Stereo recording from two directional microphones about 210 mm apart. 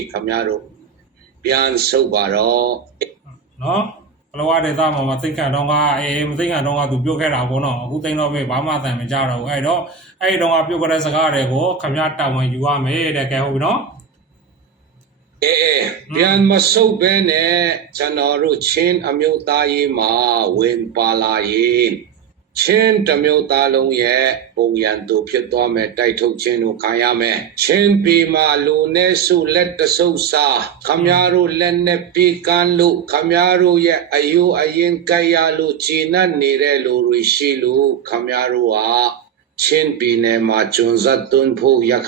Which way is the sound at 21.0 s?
50° right (ahead or behind).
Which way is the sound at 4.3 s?
5° left (ahead or behind).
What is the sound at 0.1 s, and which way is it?
A man's voice, 50° right (ahead or behind).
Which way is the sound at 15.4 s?
45° right (ahead or behind).